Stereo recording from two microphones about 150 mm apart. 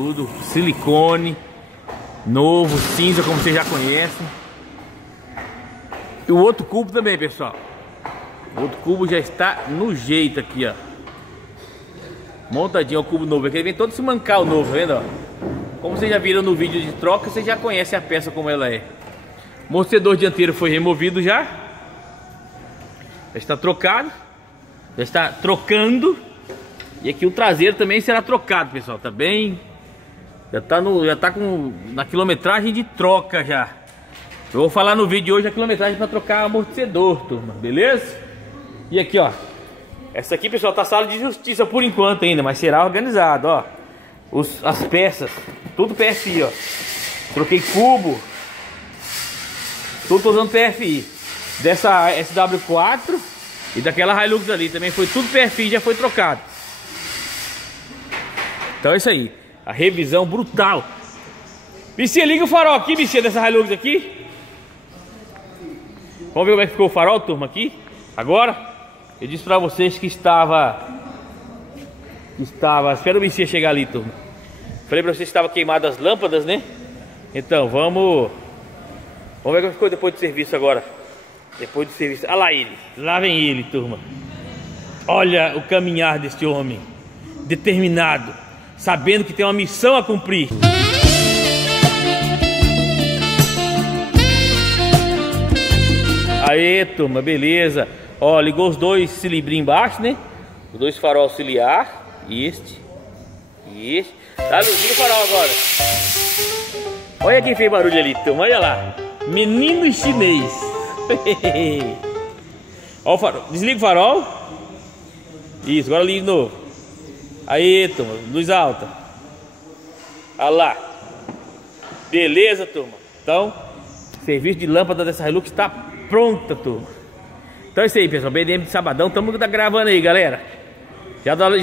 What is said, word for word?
Tudo silicone novo, cinza, como vocês já conhecem. E o outro cubo também, pessoal. O outro cubo já está no jeito aqui, ó. Montadinho o cubo novo. Aqui vem todo esse mancal novo, tá vendo, ó? Como vocês já viram no vídeo de troca, vocês já conhecem a peça como ela é. O amortecedor dianteiro foi removido já. Já está trocado. Já está trocando. E aqui o traseiro também será trocado, pessoal. Tá bem... Já tá, no, já tá com, na quilometragem de troca já. Eu vou falar no vídeo de hoje a quilometragem para trocar amortecedor, turma. Beleza? E aqui, ó. Essa aqui, pessoal, tá sala de justiça por enquanto ainda, mas será organizado, ó. Os, as peças, tudo P F I, ó. Troquei cubo. Tudo tô usando P F I. Dessa S W quatro e daquela Hilux ali também foi tudo P F I, já foi trocado. Então é isso aí. A revisão brutal. Bichinha, liga o farol aqui, bichinha, dessa Hilux aqui. Vamos ver como é que ficou o farol, turma, aqui. Agora, eu disse pra vocês que estava... Que estava... Espera o bichinha chegar ali, turma. Falei pra vocês que estava queimado as lâmpadas, né? Então, vamos... Vamos ver como ficou depois do serviço agora. Depois do serviço. Olha lá ele. Lá vem ele, turma. Olha o caminhar deste homem. Determinado. Sabendo que tem uma missão a cumprir. Aê, turma, beleza. Ó, ligou os dois cilindrinhos embaixo, né? Os dois farol auxiliar. Este e este. Tá, liga o farol agora. Olha quem fez barulho ali, turma, olha lá. Menino chinês. Ó o farol. Desliga o farol. Isso, agora liga de novo. Aí, turma, luz alta. Olha lá. Beleza, turma. Então, serviço de lâmpada dessa Hilux está pronta, turma. Então é isso aí, pessoal. B D M de sabadão. Estamos gravando aí, galera. Já dá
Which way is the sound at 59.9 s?
20° right (ahead or behind).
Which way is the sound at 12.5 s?
10° left (ahead or behind).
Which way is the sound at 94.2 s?
Centre (ahead or behind).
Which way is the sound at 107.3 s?
15° left (ahead or behind).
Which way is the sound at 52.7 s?
25° left (ahead or behind).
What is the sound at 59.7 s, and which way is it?
A man's voice, centre (ahead or behind).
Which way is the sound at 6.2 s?
25° left (ahead or behind).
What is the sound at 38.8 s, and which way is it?
A man's voice, 30° left (ahead or behind).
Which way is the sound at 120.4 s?
Centre (ahead or behind).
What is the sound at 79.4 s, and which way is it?
A man's voice, 15° left (ahead or behind).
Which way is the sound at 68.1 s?
Centre (ahead or behind).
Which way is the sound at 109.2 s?
Centre (ahead or behind).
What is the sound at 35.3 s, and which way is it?
A man's voice, 20° left (ahead or behind).